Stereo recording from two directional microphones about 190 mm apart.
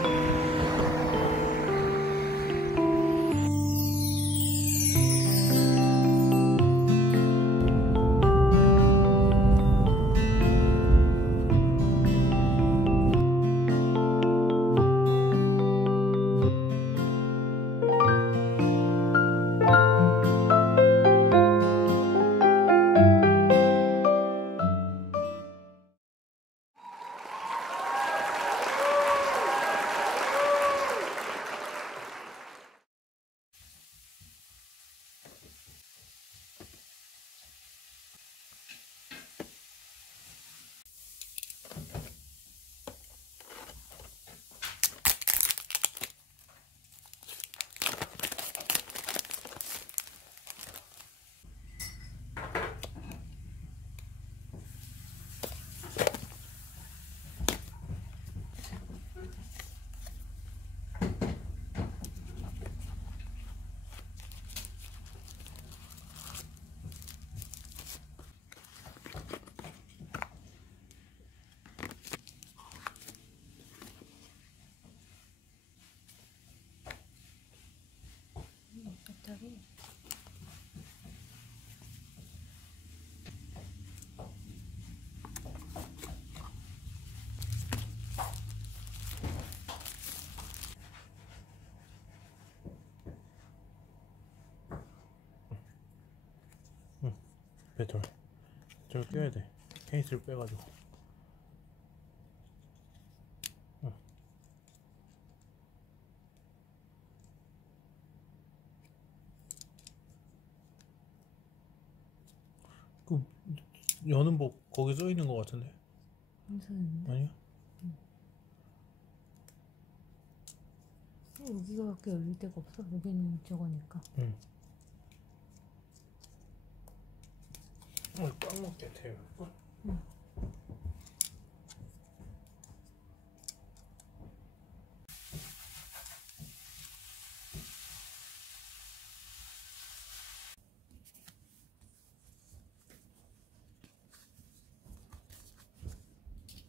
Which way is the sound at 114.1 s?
30° left (ahead or behind).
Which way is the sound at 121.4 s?
5° left (ahead or behind).